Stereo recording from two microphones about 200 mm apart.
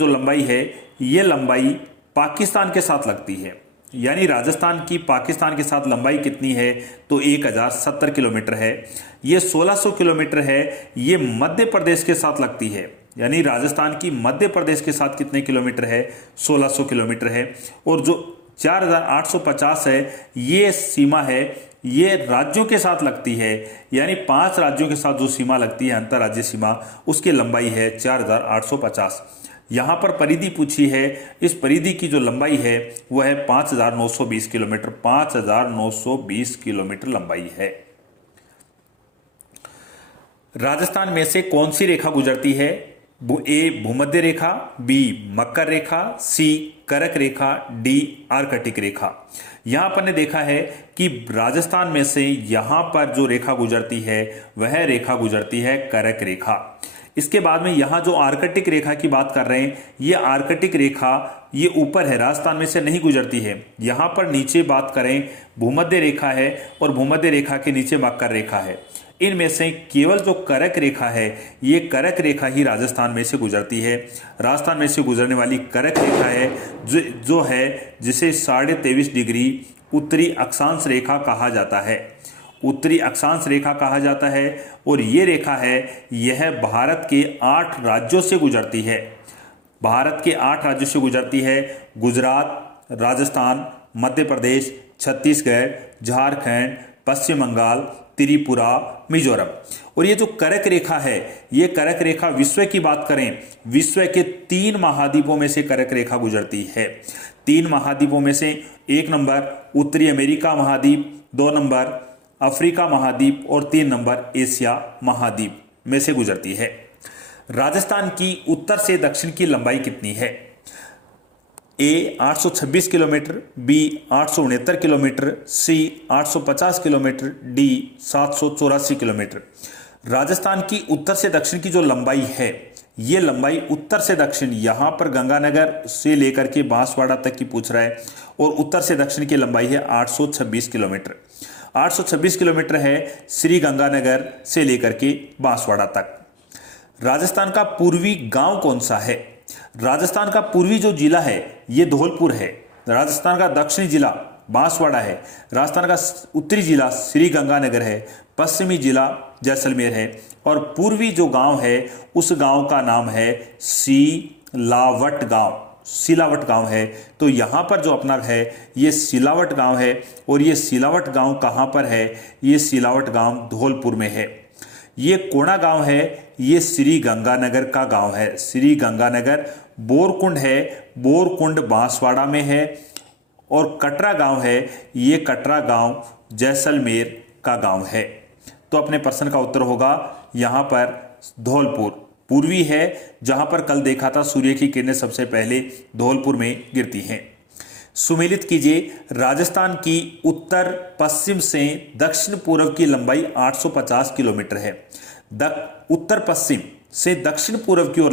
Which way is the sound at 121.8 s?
65° left (ahead or behind).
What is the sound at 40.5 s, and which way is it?
Speech, 55° left (ahead or behind).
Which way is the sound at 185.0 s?
55° left (ahead or behind).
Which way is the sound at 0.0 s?
55° left (ahead or behind).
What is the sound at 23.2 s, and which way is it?
Speech, 55° left (ahead or behind).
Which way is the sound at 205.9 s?
60° left (ahead or behind).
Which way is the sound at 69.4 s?
50° left (ahead or behind).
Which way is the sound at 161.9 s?
55° left (ahead or behind).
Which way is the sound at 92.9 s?
55° left (ahead or behind).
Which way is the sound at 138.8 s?
60° left (ahead or behind).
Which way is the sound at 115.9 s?
55° left (ahead or behind).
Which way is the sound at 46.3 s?
55° left (ahead or behind).